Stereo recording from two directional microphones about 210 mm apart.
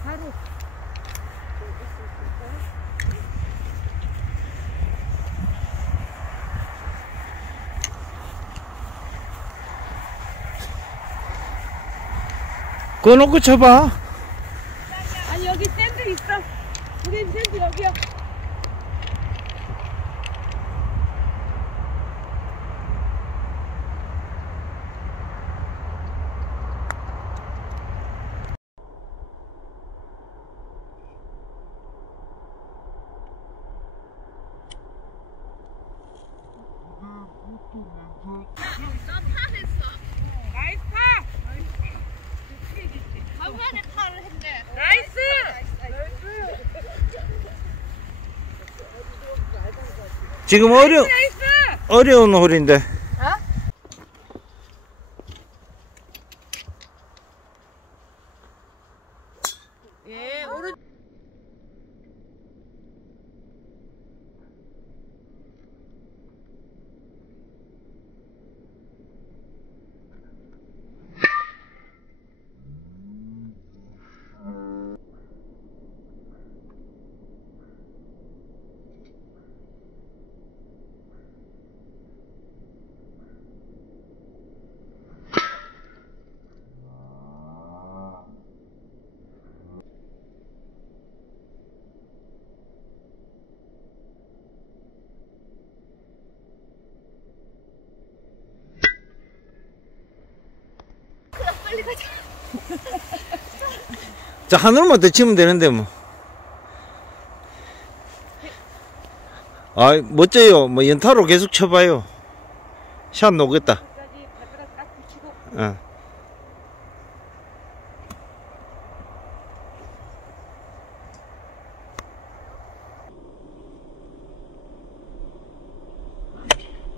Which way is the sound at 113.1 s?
Centre (ahead or behind).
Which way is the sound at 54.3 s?
25° right (ahead or behind).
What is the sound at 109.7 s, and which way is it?
Speech, 10° right (ahead or behind).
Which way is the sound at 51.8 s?
Centre (ahead or behind).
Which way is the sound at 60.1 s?
20° right (ahead or behind).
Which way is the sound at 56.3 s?
45° right (ahead or behind).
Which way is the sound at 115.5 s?
5° right (ahead or behind).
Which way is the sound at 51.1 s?
45° left (ahead or behind).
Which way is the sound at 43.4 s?
30° left (ahead or behind).